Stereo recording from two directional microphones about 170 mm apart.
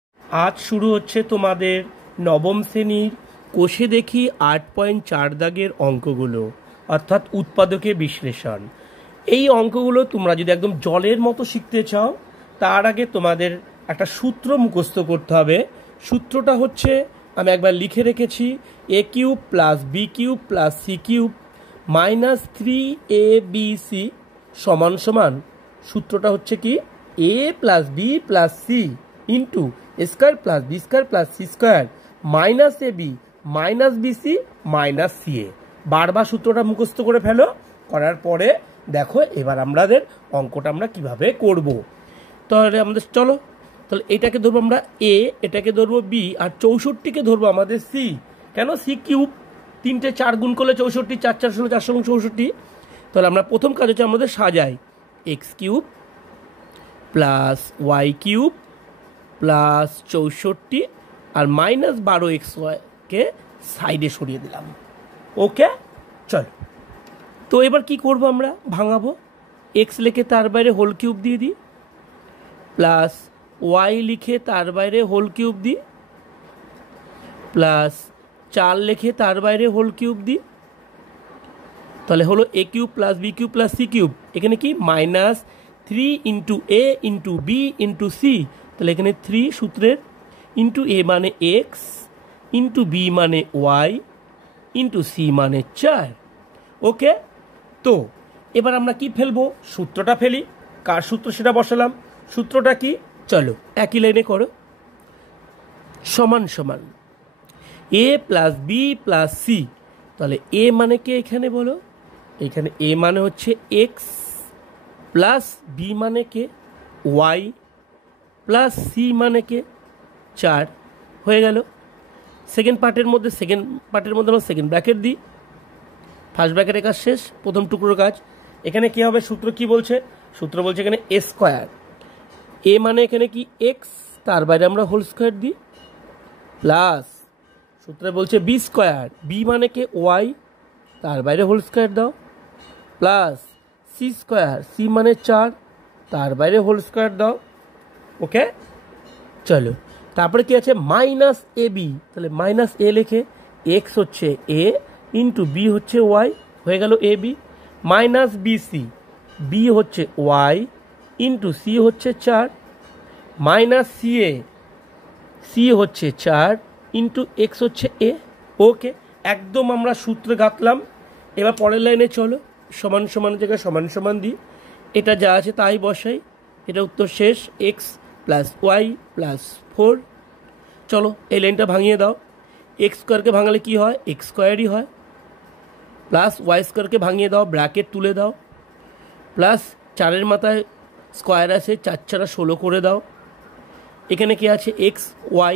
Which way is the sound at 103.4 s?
50° right (ahead or behind).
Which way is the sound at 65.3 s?
10° right (ahead or behind).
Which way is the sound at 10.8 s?
10° left (ahead or behind).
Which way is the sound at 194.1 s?
50° right (ahead or behind).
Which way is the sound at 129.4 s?
10° left (ahead or behind).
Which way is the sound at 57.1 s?
50° right (ahead or behind).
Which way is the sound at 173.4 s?
25° right (ahead or behind).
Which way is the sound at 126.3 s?
55° right (ahead or behind).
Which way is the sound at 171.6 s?
40° right (ahead or behind).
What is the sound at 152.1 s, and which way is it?
Speech, 15° right (ahead or behind).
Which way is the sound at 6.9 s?
5° right (ahead or behind).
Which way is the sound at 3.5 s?
60° right (ahead or behind).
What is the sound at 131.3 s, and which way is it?
Speech, 25° right (ahead or behind).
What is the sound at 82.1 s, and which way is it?
Speech, 55° right (ahead or behind).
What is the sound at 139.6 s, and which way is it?
Speech, 35° right (ahead or behind).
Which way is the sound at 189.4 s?
50° right (ahead or behind).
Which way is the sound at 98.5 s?
40° right (ahead or behind).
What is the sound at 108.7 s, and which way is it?
Speech, 55° right (ahead or behind).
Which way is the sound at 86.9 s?
45° right (ahead or behind).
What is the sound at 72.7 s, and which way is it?
Speech, 50° right (ahead or behind).